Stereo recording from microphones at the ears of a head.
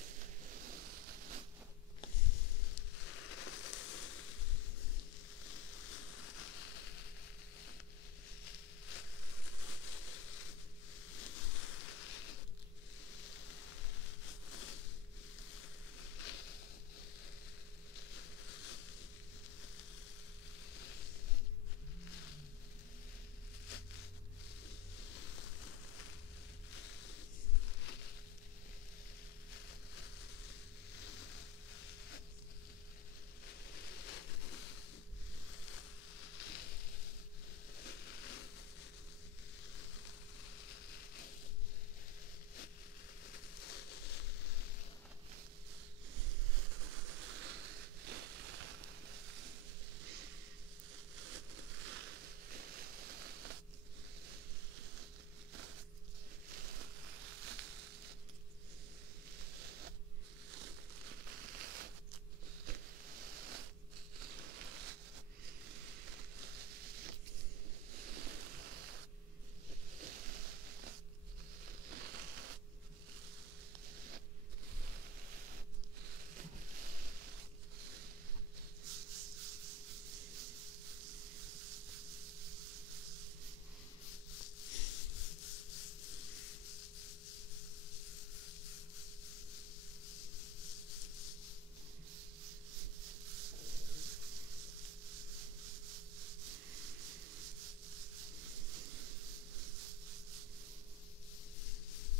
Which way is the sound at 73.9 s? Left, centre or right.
Right.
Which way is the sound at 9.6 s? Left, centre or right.
Left.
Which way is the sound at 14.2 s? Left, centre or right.
Left.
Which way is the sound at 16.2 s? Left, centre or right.
Left.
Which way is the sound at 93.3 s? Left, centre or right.
Right.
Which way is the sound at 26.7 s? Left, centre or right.
Left.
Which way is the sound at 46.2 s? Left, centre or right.
Right.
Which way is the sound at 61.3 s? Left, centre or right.
Right.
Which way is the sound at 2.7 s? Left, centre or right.
Left.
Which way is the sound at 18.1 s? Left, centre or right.
Left.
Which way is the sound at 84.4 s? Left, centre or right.
Left.